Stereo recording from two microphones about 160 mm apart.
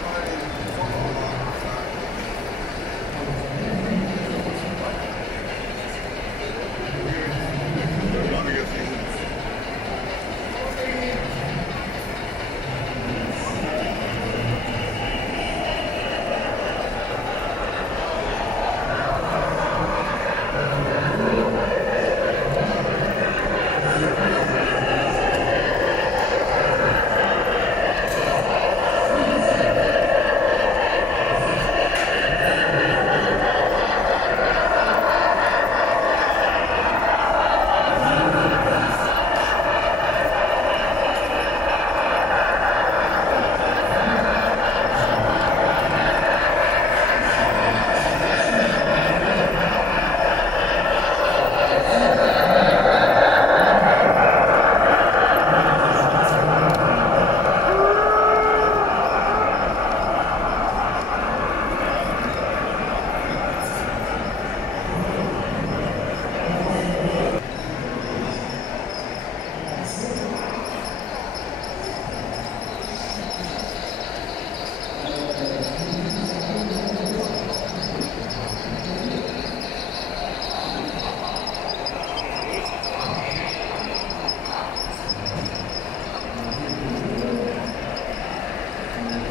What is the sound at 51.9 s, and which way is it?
Vehicle, 5° left (ahead or behind).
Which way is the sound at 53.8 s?
15° right (ahead or behind).